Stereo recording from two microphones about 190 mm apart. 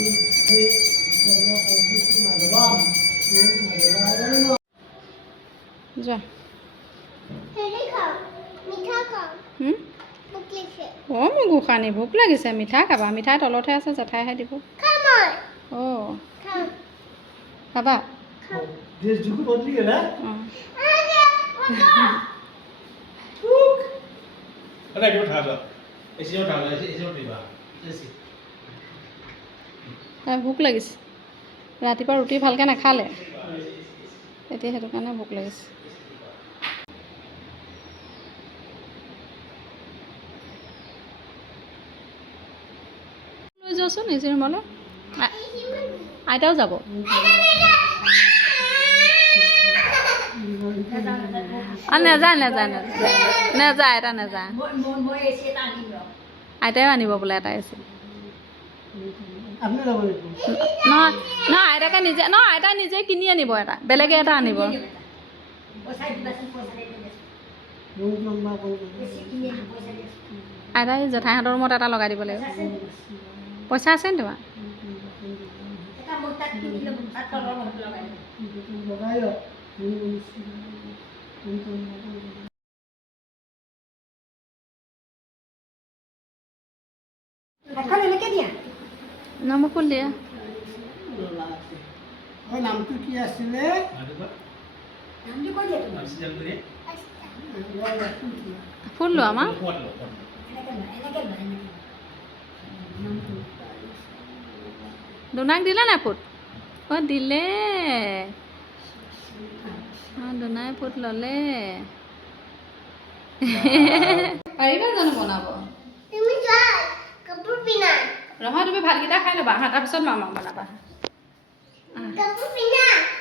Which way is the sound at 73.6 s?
10° right (ahead or behind).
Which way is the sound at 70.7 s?
10° right (ahead or behind).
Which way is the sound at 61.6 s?
20° right (ahead or behind).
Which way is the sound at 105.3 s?
Centre (ahead or behind).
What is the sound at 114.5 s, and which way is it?
A woman's voice, 20° left (ahead or behind).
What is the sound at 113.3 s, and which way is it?
A woman's voice, centre (ahead or behind).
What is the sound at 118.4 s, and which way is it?
A woman's voice, 10° left (ahead or behind).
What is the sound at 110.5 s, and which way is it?
A woman's voice, centre (ahead or behind).